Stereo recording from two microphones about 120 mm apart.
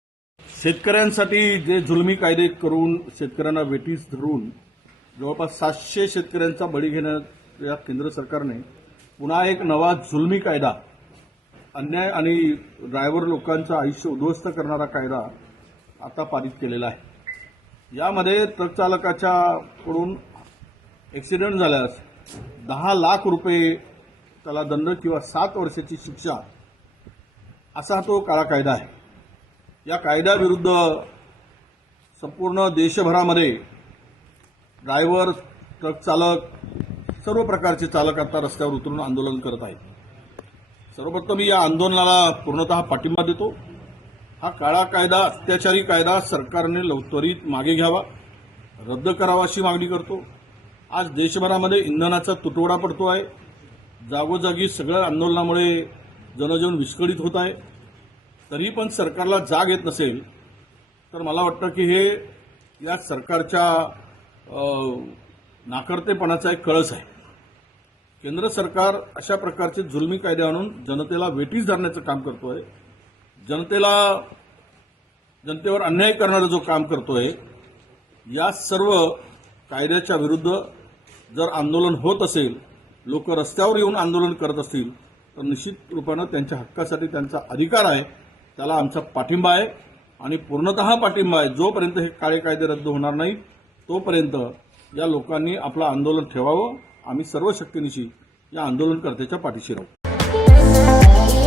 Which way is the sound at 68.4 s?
15° left (ahead or behind).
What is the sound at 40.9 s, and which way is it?
A man's voice, 65° left (ahead or behind).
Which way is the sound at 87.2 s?
25° left (ahead or behind).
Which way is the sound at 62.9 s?
15° left (ahead or behind).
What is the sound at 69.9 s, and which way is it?
Speech, 60° left (ahead or behind).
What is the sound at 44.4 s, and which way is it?
A man's voice, 65° left (ahead or behind).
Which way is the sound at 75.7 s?
15° left (ahead or behind).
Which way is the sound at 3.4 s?
20° left (ahead or behind).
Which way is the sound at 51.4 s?
60° left (ahead or behind).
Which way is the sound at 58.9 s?
20° left (ahead or behind).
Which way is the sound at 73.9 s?
15° left (ahead or behind).